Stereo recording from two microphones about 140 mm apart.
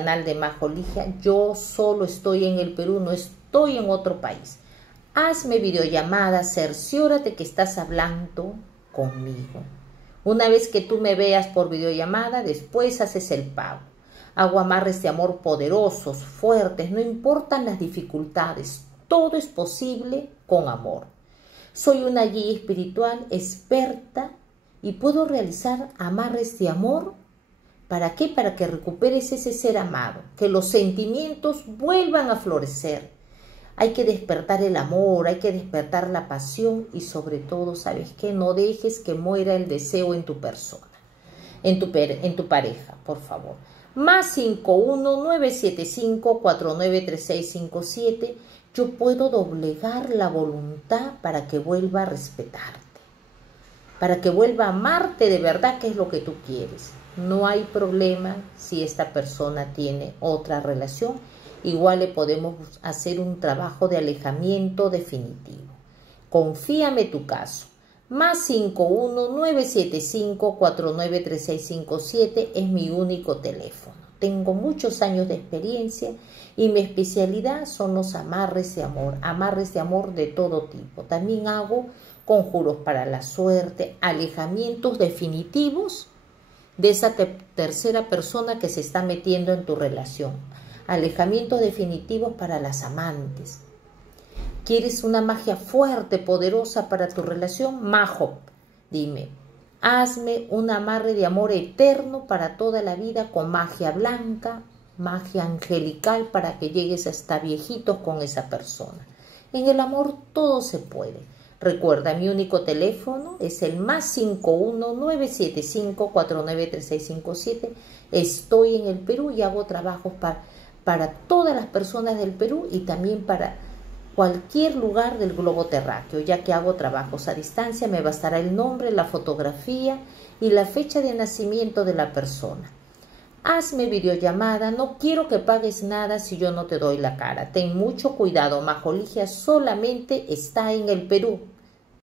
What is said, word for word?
Canal de Majo Ligia, yo solo estoy en el Perú, no estoy en otro país. Hazme videollamada, cerciórate que estás hablando conmigo. Una vez que tú me veas por videollamada, después haces el pago. Hago amarres de amor poderosos, fuertes, no importan las dificultades, todo es posible con amor. Soy una guía espiritual experta y puedo realizar amarres de amor. ¿Para qué? Para que recuperes ese ser amado, que los sentimientos vuelvan a florecer. Hay que despertar el amor, hay que despertar la pasión y sobre todo, ¿sabes qué? No dejes que muera el deseo en tu persona, en tu, en tu pareja, por favor. Más cinco uno nueve siete cinco cuatro nueve tres seis cinco siete. Yo puedo doblegar la voluntad para que vuelva a respetarte, para que vuelva a amarte de verdad, que es lo que tú quieres. No hay problema si esta persona tiene otra relación. Igual le podemos hacer un trabajo de alejamiento definitivo. Confíame tu caso. Más cinco uno nueve siete cinco cuatro nueve tres seis cinco siete es mi único teléfono. Tengo muchos años de experiencia y mi especialidad son los amarres de amor. Amarres de amor de todo tipo. También hago conjuros para la suerte, alejamientos definitivos de esa te tercera persona que se está metiendo en tu relación. Alejamientos definitivos para las amantes. ¿Quieres una magia fuerte, poderosa para tu relación? Majo, dime, hazme un amarre de amor eterno para toda la vida con magia blanca, magia angelical para que llegues hasta viejitos con esa persona. En el amor todo se puede. Recuerda, mi único teléfono es el más cinco uno nueve siete cinco cuatro nueve tres seis cinco siete. Estoy en el Perú y hago trabajos para, para todas las personas del Perú y también para cualquier lugar del globo terráqueo, ya que hago trabajos a distancia. Me bastará el nombre, la fotografía y la fecha de nacimiento de la persona. Hazme videollamada, no quiero que pagues nada si yo no te doy la cara. Ten mucho cuidado, Majo Ligia solamente está en el Perú.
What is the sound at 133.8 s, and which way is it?
A woman's voice, 20° left (ahead or behind).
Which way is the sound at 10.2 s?
20° left (ahead or behind).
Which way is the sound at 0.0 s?
20° left (ahead or behind).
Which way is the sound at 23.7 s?
20° left (ahead or behind).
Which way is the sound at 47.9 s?
20° left (ahead or behind).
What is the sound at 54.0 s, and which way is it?
Speech, 20° left (ahead or behind).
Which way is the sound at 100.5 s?
20° left (ahead or behind).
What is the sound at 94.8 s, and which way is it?
A woman's voice, 20° left (ahead or behind).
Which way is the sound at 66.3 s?
20° left (ahead or behind).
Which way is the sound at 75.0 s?
20° left (ahead or behind).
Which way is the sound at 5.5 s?
20° left (ahead or behind).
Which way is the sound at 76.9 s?
20° left (ahead or behind).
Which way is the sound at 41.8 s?
20° left (ahead or behind).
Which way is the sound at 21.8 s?
20° left (ahead or behind).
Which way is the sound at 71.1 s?
15° left (ahead or behind).